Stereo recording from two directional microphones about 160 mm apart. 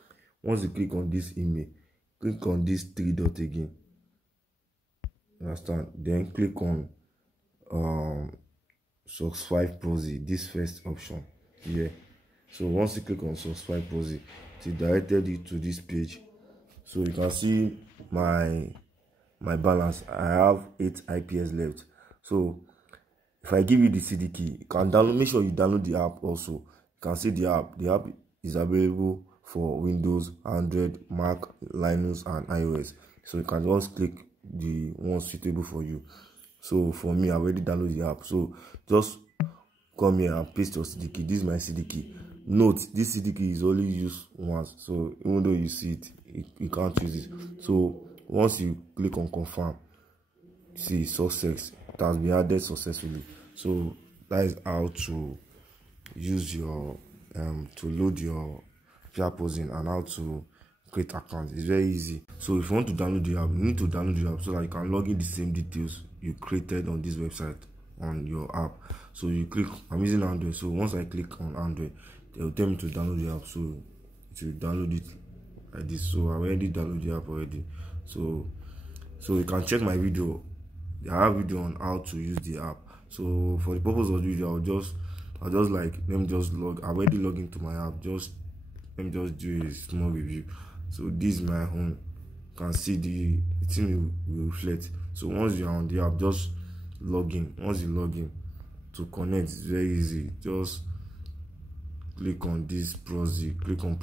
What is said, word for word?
Once you click on this email, click on this three dot again. Understand? Then click on um subscribe proxy, this first option here. So once you click on subscribe proxy, it directed you to this page. So you can see my my balance. I have eight I P S left. So if I give you the C D key, you can download, make sure you download the app also. You can see the app. The app is available for Windows, Android, Mac, Linux, and iOS. So you can just click the one suitable for you. So for me, I already downloaded the app. So just come here and paste your C D key. This is my C D key. Note, this C D key is only used once. So even though you see it, you, you can't use it. So once you click on confirm, see success, it has been added successfully. So that is how to use your um to load your Peerposing and how to create accounts. It's very easy. So if you want to download the app, you need to download the app so that you can log in the same details you created on this website on your app. So you click, I'm using Android, so once I click on Android, they will tell me to download the app. So it will download it like this. So I already downloaded the app already. So so you can check my video. I have a video on how to use the app. So for the purpose of the video, I'll just I'll just like let me just log. I already log into my app. Just let me just do a small review. So this is my home. You can see the, the thing will, will reflect. So once you're on the app, just log in. Once you log in, to connect, it's very easy. Just click on this proxy. Click on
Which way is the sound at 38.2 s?
15° left (ahead or behind).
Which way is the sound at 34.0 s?
10° right (ahead or behind).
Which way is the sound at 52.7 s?
10° left (ahead or behind).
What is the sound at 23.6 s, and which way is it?
Speech, 10° right (ahead or behind).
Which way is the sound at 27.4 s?
15° right (ahead or behind).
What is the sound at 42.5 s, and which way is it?
Speech, 15° right (ahead or behind).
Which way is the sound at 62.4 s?
5° right (ahead or behind).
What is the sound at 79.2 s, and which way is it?
Speech, 10° right (ahead or behind).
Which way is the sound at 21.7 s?
10° right (ahead or behind).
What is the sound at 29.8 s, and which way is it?
Speech, 15° right (ahead or behind).